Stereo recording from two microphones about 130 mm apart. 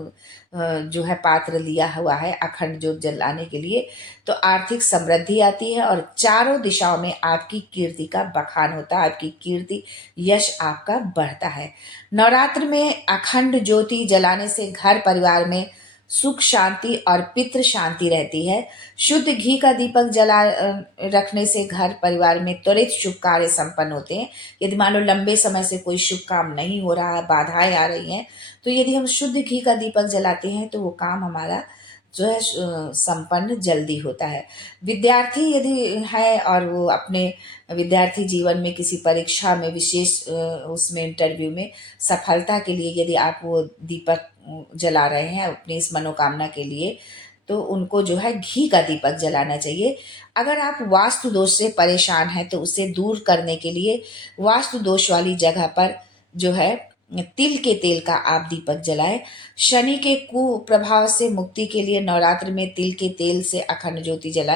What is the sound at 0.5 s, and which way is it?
Speech, 30° left (ahead or behind).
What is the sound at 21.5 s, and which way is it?
A woman's voice, 40° left (ahead or behind).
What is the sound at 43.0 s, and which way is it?
Speech, 35° left (ahead or behind).